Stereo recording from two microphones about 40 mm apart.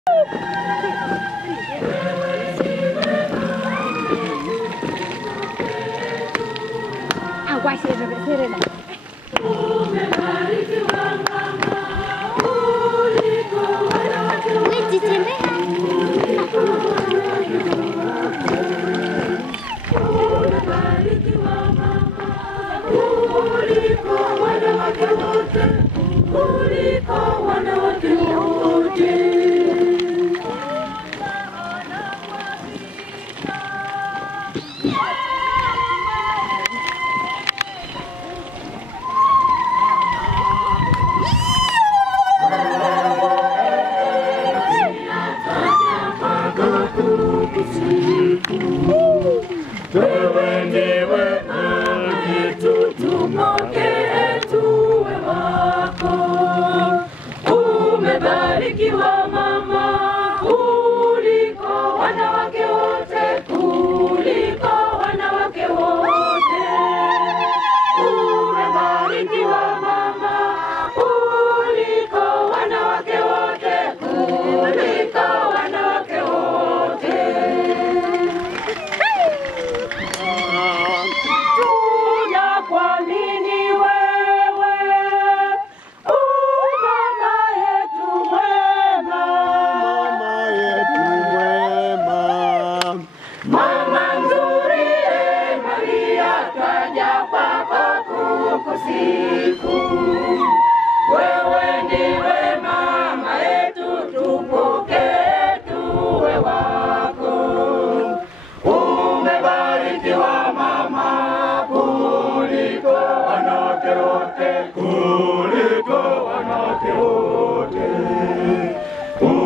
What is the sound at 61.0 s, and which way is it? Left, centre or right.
Choir, right.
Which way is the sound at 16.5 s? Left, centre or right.
Right.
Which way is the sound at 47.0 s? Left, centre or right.
Right.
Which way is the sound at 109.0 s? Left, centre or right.
Centre.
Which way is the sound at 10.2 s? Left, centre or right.
Centre.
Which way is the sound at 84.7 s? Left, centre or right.
Right.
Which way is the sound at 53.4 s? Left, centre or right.
Centre.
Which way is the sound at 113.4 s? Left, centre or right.
Right.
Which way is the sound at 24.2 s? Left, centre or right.
Right.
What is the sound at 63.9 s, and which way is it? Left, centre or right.
Choir, right.